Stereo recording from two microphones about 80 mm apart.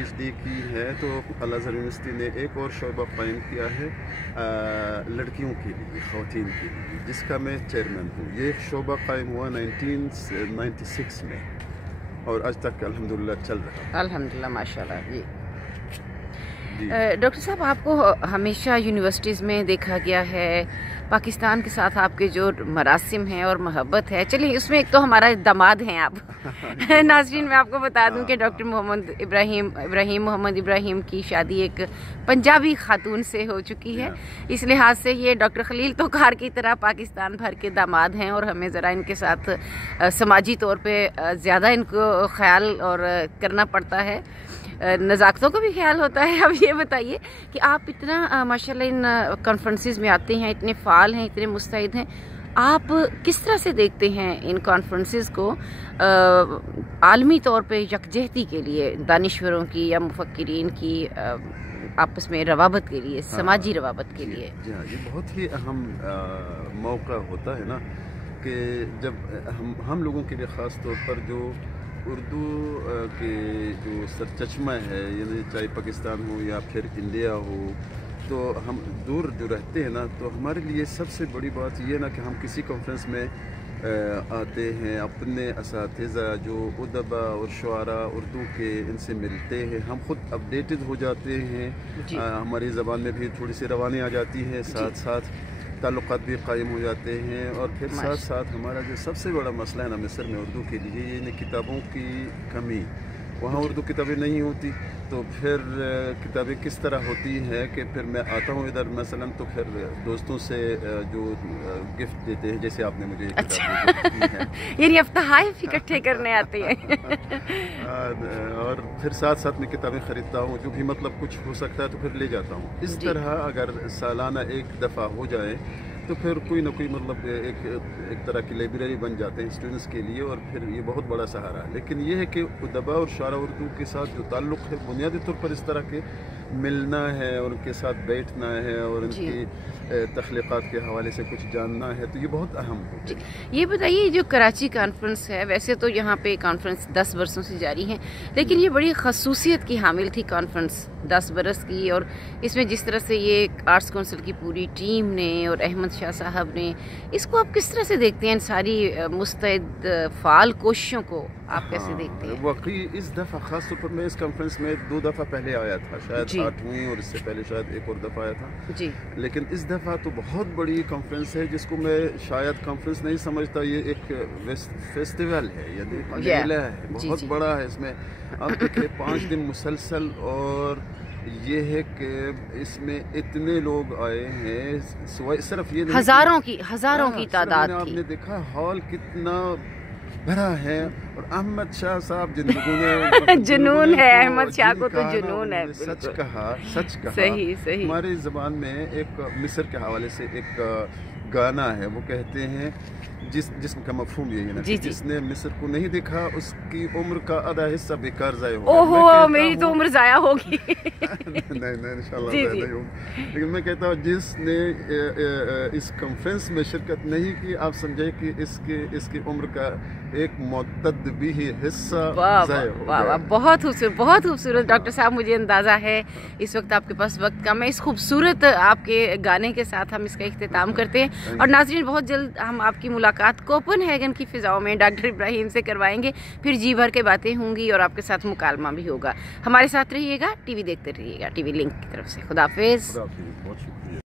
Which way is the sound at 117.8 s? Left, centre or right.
Centre.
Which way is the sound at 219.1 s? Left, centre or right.
Centre.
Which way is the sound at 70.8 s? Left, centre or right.
Right.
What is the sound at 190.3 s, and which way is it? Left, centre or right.
Speech, centre.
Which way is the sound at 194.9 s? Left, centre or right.
Centre.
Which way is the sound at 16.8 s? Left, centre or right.
Centre.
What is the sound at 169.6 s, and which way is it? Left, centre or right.
Speech, centre.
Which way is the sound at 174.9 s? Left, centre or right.
Centre.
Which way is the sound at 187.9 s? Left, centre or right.
Centre.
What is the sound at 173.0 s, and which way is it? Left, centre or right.
Speech, centre.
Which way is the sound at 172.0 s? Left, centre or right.
Centre.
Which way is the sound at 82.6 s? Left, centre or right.
Centre.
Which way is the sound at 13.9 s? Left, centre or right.
Centre.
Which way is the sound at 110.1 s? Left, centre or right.
Right.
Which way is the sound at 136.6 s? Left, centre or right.
Centre.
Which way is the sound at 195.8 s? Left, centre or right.
Centre.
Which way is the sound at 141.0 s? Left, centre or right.
Centre.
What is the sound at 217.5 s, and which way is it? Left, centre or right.
Speech, centre.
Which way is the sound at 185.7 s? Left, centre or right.
Centre.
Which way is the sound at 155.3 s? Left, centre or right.
Centre.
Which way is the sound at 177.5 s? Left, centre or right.
Centre.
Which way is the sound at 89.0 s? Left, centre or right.
Centre.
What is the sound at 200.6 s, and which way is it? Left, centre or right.
Speech, centre.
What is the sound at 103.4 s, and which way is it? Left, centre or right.
Speech, centre.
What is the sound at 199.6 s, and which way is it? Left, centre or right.
Speech, centre.